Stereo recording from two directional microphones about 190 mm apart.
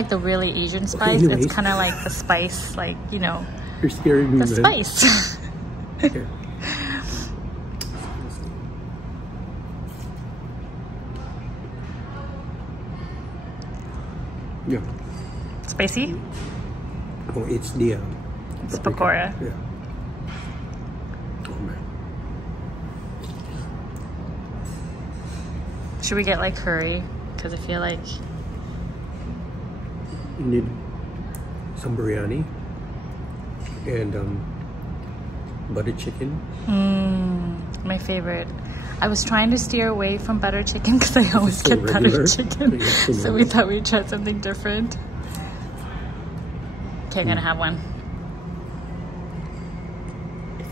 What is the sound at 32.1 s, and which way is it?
Speech, centre (ahead or behind).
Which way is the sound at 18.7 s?
10° right (ahead or behind).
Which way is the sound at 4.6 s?
20° right (ahead or behind).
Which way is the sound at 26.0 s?
15° right (ahead or behind).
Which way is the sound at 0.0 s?
20° right (ahead or behind).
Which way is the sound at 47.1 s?
20° right (ahead or behind).